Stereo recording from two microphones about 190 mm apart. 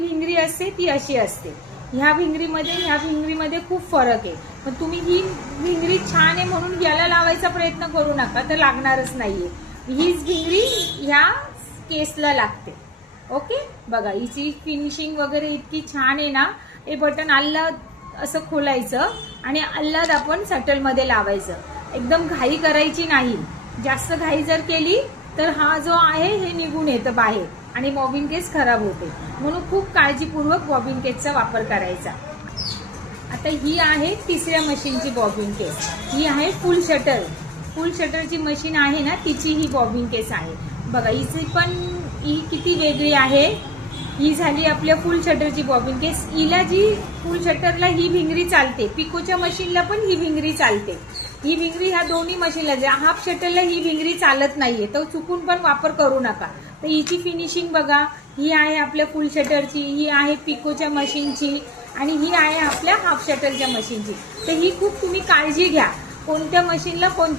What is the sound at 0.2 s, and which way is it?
A woman's voice, 65° right (ahead or behind).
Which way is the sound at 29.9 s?
70° right (ahead or behind).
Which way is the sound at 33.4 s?
60° right (ahead or behind).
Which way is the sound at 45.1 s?
70° right (ahead or behind).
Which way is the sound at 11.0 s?
60° right (ahead or behind).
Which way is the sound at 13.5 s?
60° right (ahead or behind).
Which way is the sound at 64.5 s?
60° right (ahead or behind).